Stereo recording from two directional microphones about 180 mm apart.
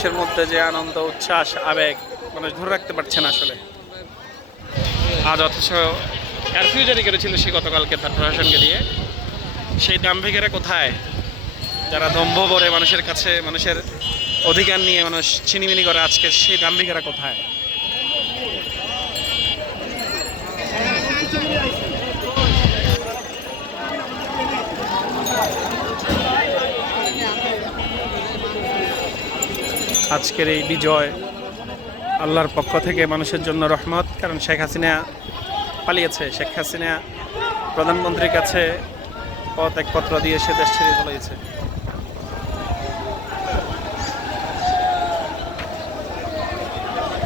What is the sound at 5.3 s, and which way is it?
Speech, 15° right (ahead or behind).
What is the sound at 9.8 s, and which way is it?
Speech, 5° right (ahead or behind).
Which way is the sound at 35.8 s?
5° right (ahead or behind).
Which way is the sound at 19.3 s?
40° right (ahead or behind).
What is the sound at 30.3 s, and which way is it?
Speech, 10° right (ahead or behind).